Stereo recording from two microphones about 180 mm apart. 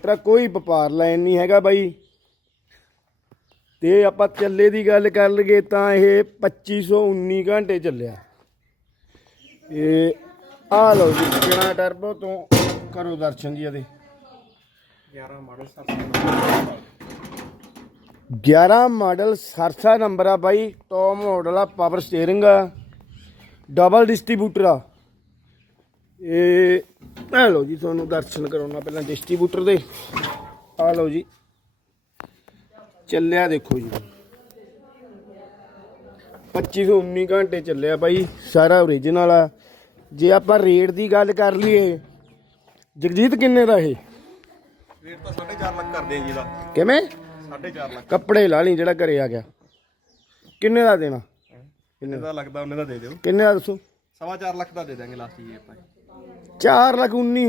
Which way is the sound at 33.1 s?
5° left (ahead or behind).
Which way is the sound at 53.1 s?
20° left (ahead or behind).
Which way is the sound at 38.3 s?
20° left (ahead or behind).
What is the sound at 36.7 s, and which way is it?
Speech, 5° left (ahead or behind).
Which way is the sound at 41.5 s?
35° left (ahead or behind).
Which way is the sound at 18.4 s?
20° left (ahead or behind).